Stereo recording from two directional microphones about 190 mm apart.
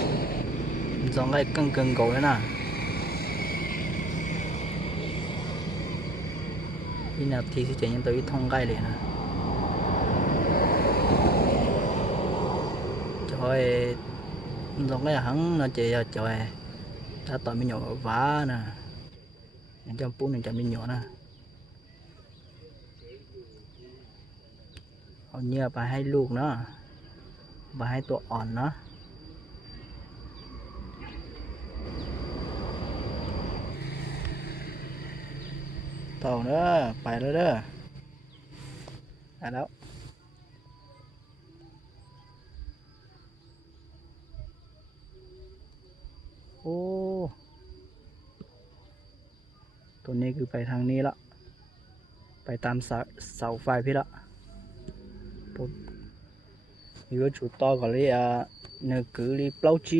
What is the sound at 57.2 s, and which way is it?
Speech, 10° right (ahead or behind).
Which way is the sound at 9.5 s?
40° left (ahead or behind).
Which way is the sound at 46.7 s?
5° right (ahead or behind).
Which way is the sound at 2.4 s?
55° left (ahead or behind).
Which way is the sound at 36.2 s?
Centre (ahead or behind).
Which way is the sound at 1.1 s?
Centre (ahead or behind).